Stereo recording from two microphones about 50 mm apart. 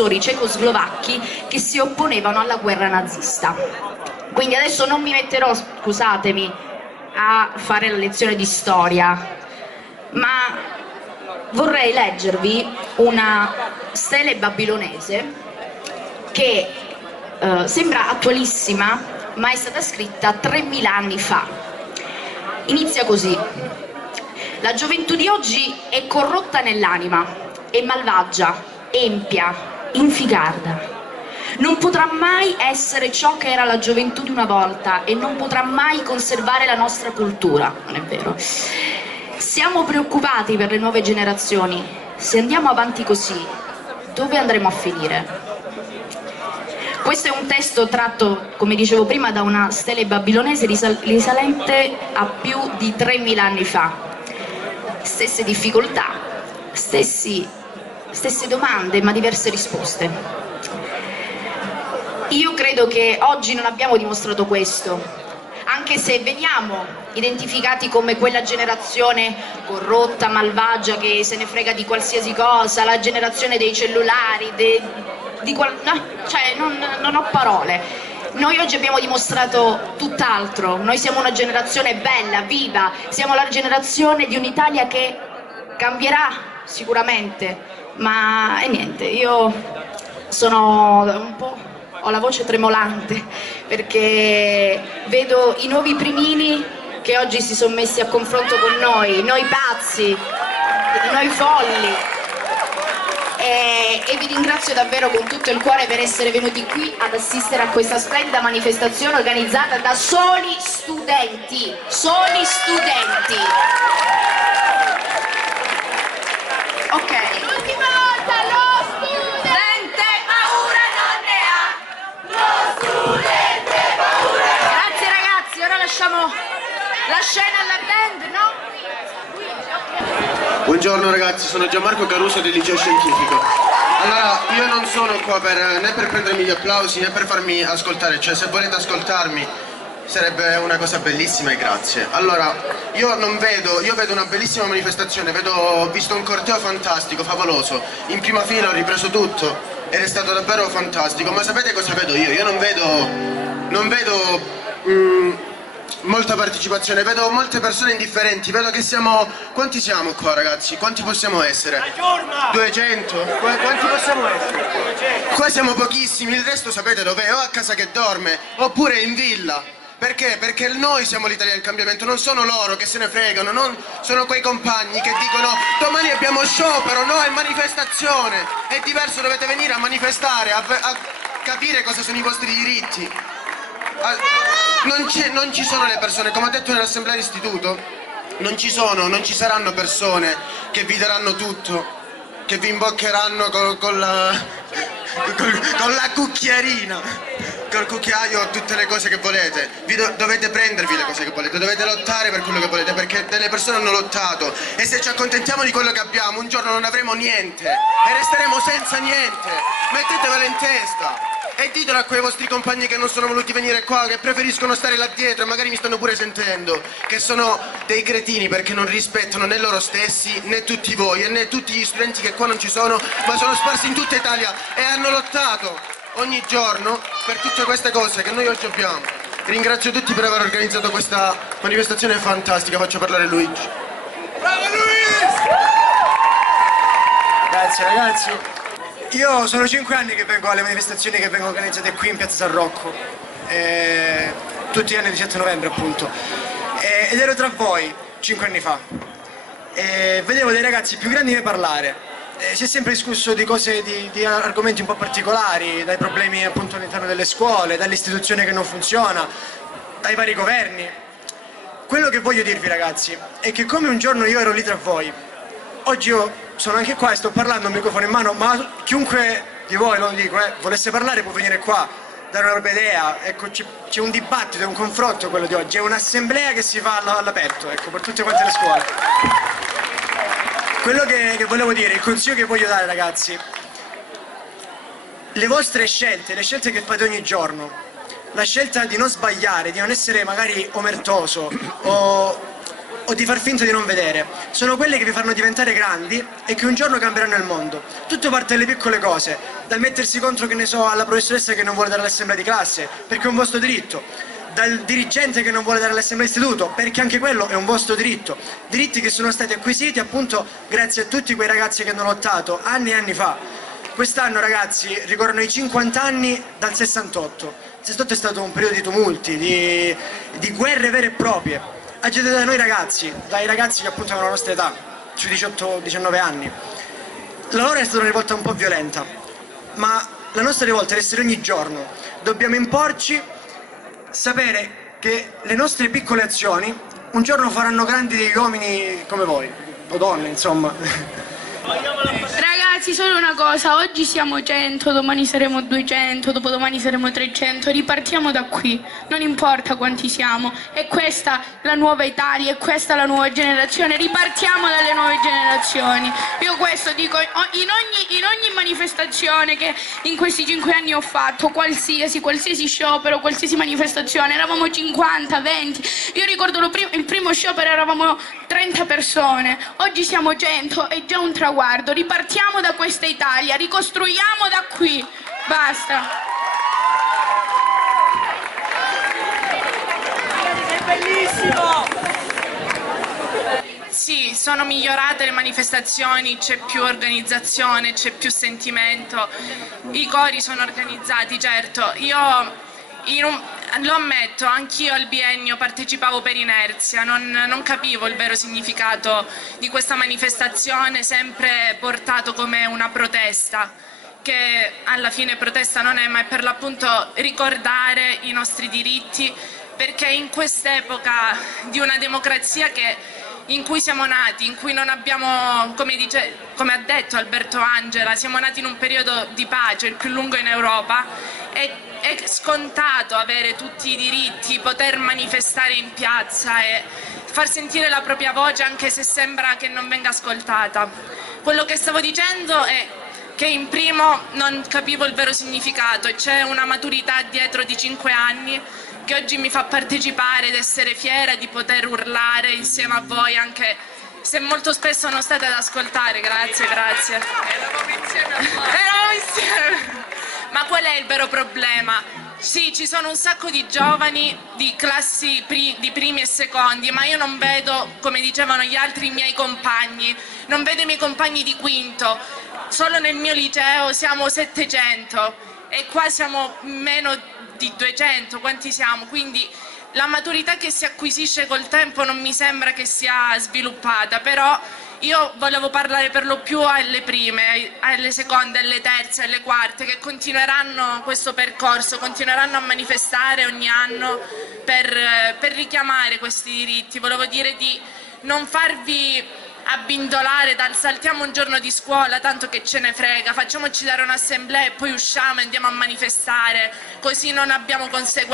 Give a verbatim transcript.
cecoslovacchi che si opponevano alla guerra nazista. Quindi adesso non mi metterò, scusatemi, a fare la lezione di storia, ma vorrei leggervi una stele babilonese che eh, sembra attualissima, ma è stata scritta tremila anni fa. Inizia così: la gioventù di oggi è corrotta nell'anima, è malvagia, empia, inficarda. Non potrà mai essere ciò che era la gioventù di una volta e non potrà mai conservare la nostra cultura, non è vero? Siamo preoccupati per le nuove generazioni. Se andiamo avanti così, dove andremo a finire? Questo è un testo tratto, come dicevo prima, da una stele babilonese risal- risalente a più di tremila anni fa. Stesse difficoltà, stessi, stesse domande, ma diverse risposte. Io credo che oggi non abbiamo dimostrato questo, anche se veniamo identificati come quella generazione corrotta, malvagia, che se ne frega di qualsiasi cosa, la generazione dei cellulari, de, di qual, no, cioè non, non ho parole. Noi oggi abbiamo dimostrato tutt'altro. Noi siamo una generazione bella, viva, siamo la generazione di un'Italia che cambierà sicuramente, ma e niente, io sono un po'... ho la voce tremolante perché vedo i nuovi primini che oggi si sono messi a confronto con noi, noi pazzi, noi folli, e, e vi ringrazio davvero con tutto il cuore per essere venuti qui ad assistere a questa splendida manifestazione organizzata da soli studenti, soli studenti. Ok. L'ultima volta lo studente paura non ne ha. Studente paura. Grazie ragazzi, ora lasciamo la scena alla band, no? Buongiorno ragazzi, sono Gianmarco Caruso del liceo scientifico. Allora, io non sono qua per, né per prendermi gli applausi né per farmi ascoltare, cioè se volete ascoltarmi sarebbe una cosa bellissima e grazie. Allora, io non vedo, io vedo una bellissima manifestazione, vedo, ho visto un corteo fantastico, favoloso, in prima fila ho ripreso tutto ed è stato davvero fantastico, ma sapete cosa vedo io? Io non vedo, non vedo mm, molta partecipazione, vedo molte persone indifferenti, vedo che siamo, quanti siamo qua ragazzi? Quanti possiamo essere? duecento? Quanti possiamo essere? Qua siamo pochissimi, il resto sapete dov'è? O a casa che dorme, oppure in villa. Perché? Perché noi siamo l'Italia del cambiamento, non sono loro che se ne fregano, non sono quei compagni che dicono domani abbiamo sciopero, no, è manifestazione, è diverso, dovete venire a manifestare, a, a capire cosa sono i vostri diritti. A, non, non ci sono le persone, come ho detto nell'assemblea d'istituto, non ci sono, non ci saranno persone che vi daranno tutto, che vi imboccheranno con, con, la, con, con la cucchiarina. Col cucchiaio tutte le cose che volete, vi do, dovete prendervi le cose che volete, dovete lottare per quello che volete, perché delle persone hanno lottato e se ci accontentiamo di quello che abbiamo un giorno non avremo niente e resteremo senza niente. Mettetevelo in testa e ditelo a quei vostri compagni che non sono voluti venire qua, che preferiscono stare là dietro e magari mi stanno pure sentendo, che sono dei cretini perché non rispettano né loro stessi né tutti voi e né tutti gli studenti che qua non ci sono ma sono sparsi in tutta Italia e hanno lottato ogni giorno per tutte queste cose che noi oggi abbiamo. Ringrazio tutti per aver organizzato questa manifestazione fantastica. Faccio parlare Luigi. Bravo Luigi! Grazie ragazzi. Io sono cinque anni che vengo alle manifestazioni che vengono organizzate qui in Piazza San Rocco, eh, tutti gli anni diciotto novembre appunto, eh, ed ero tra voi cinque anni fa e vedevo dei ragazzi più grandi di me parlare. Eh, si è sempre discusso di cose, di, di argomenti un po' particolari, dai problemi appunto all'interno delle scuole, dall'istituzione che non funziona, dai vari governi. Quello che voglio dirvi, ragazzi, è che come un giorno io ero lì tra voi, oggi io sono anche qua e sto parlando, un microfono in mano, ma chiunque di voi, lo dico, eh, volesse parlare può venire qua, dare una propria idea. Ecco, c'è un dibattito, è un confronto quello di oggi, è un'assemblea che si fa all'aperto, ecco, per tutte quante le scuole. Quello che, che volevo dire, il consiglio che voglio dare, ragazzi, le vostre scelte, le scelte che fate ogni giorno, la scelta di non sbagliare, di non essere magari omertoso o, o di far finta di non vedere, sono quelle che vi faranno diventare grandi e che un giorno cambieranno il mondo. Tutto parte dalle piccole cose, dal mettersi contro, che ne so, alla professoressa che non vuole dare l'assemblea di classe, perché è un vostro diritto, dal dirigente che non vuole dare l'assemblea di istituto, perché anche quello è un vostro diritto. Diritti che sono stati acquisiti appunto grazie a tutti quei ragazzi che hanno lottato anni e anni fa. Quest'anno, ragazzi, ricorrono i cinquanta anni dal sessantotto. Il sessantotto è stato un periodo di tumulti, di, di guerre vere e proprie, agitate da noi ragazzi, dai ragazzi che appunto avevano la nostra età, sui diciotto diciannove anni. La loro è stata una rivolta un po' violenta, ma la nostra rivolta deve essere ogni giorno. Dobbiamo imporci, sapere che le nostre piccole azioni un giorno faranno grandi degli uomini come voi, o donne, insomma. Ragazzi, solo una cosa, oggi siamo cento, domani saremo duecento, dopodomani saremo trecento, ripartiamo da qui, non importa quanti siamo, è questa la nuova Italia, è questa la nuova generazione, ripartiamo dalle nuove generazioni. Io questo dico in ogni, in ogni manifestazione che in questi cinque anni ho fatto, qualsiasi, qualsiasi sciopero, qualsiasi manifestazione, eravamo cinquanta, venti, io ricordo lo prim- il primo sciopero eravamo trenta persone, oggi siamo cento, è già un traguardo, ripartiamo da questa Italia, ricostruiamo da qui, basta. È bellissimo! Sì, sono migliorate le manifestazioni, c'è più organizzazione, c'è più sentimento, i cori sono organizzati, certo. Io in un, lo ammetto, anch'io al biennio partecipavo per inerzia, non, non capivo il vero significato di questa manifestazione, sempre portato come una protesta, che alla fine protesta non è, ma è per l'appunto ricordare i nostri diritti, perché in quest'epoca di una democrazia che, in cui siamo nati, in cui non abbiamo, come, dice, come ha detto Alberto Angela, siamo nati in un periodo di pace, il più lungo in Europa, e è scontato avere tutti i diritti, poter manifestare in piazza e far sentire la propria voce anche se sembra che non venga ascoltata. Quello che stavo dicendo è che in primo non capivo il vero significato e c'è una maturità dietro di cinque anni che oggi mi fa partecipare ed essere fiera di poter urlare insieme a voi, anche se molto spesso non state ad ascoltare. Grazie, grazie. Eravamo insieme a voi. Eravamo insieme. Ma qual è il vero problema? Sì, ci sono un sacco di giovani di classi pri- di primi e secondi, ma io non vedo, come dicevano gli altri, i miei compagni, non vedo i miei compagni di quinto. Solo nel mio liceo siamo settecento e qua siamo meno di duecento, quanti siamo? Quindi la maturità che si acquisisce col tempo non mi sembra che sia sviluppata, però io volevo parlare per lo più alle prime, alle seconde, alle terze, alle quarte, che continueranno questo percorso, continueranno a manifestare ogni anno per, per richiamare questi diritti. Volevo dire di non farvi abbindolare dal saltiamo un giorno di scuola, tanto che ce ne frega, facciamoci dare un'assemblea e poi usciamo e andiamo a manifestare, così non abbiamo conseguenze.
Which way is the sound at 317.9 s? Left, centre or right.
Left.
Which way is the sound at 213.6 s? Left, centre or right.
Left.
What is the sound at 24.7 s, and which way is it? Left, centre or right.
A woman's voice, centre.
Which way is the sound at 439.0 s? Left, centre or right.
Left.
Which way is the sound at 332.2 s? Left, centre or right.
Left.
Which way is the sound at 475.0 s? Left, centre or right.
Left.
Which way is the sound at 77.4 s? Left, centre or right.
Centre.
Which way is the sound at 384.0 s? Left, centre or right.
Left.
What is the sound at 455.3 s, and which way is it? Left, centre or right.
A woman's voice, left.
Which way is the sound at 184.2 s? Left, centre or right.
Centre.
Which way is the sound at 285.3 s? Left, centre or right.
Left.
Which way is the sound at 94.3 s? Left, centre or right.
Centre.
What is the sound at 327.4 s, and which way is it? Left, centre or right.
Speech, left.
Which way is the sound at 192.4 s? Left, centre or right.
Left.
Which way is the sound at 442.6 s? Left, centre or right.
Left.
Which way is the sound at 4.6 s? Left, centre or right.
Centre.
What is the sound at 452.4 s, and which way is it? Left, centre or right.
A woman's voice, left.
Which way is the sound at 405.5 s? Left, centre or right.
Left.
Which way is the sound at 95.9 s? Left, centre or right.
Centre.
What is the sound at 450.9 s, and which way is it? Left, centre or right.
A man's voice, left.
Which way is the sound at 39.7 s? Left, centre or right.
Centre.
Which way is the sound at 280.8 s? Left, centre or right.
Left.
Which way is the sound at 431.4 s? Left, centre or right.
Left.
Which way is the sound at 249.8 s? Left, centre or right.
Left.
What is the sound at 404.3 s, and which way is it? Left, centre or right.
A man's voice, left.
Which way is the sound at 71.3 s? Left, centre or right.
Centre.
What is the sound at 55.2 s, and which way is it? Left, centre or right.
A woman's voice, centre.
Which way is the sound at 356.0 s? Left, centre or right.
Left.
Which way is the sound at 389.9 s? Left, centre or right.
Left.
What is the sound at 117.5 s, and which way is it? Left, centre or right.
Children playing, centre.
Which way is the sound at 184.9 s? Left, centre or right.
Left.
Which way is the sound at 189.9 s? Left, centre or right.
Left.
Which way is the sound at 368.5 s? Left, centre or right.
Left.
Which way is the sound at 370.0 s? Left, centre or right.
Left.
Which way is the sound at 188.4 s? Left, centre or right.
Left.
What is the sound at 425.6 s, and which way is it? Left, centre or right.
A man's voice, left.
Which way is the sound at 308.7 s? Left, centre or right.
Left.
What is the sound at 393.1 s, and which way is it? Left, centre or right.
A man's voice, left.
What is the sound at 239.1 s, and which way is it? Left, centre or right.
A man's voice, left.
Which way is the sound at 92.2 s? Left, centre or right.
Centre.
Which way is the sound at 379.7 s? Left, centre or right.
Centre.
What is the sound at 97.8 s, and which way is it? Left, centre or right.
Speech, centre.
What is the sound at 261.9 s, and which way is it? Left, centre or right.
A man's voice, left.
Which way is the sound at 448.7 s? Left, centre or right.
Left.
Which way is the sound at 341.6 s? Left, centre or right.
Centre.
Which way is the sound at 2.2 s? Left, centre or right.
Centre.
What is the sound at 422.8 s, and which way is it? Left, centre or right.
A woman's voice, left.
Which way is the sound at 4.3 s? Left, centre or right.
Centre.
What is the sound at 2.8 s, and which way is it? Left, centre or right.
A woman's voice, centre.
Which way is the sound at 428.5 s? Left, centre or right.
Left.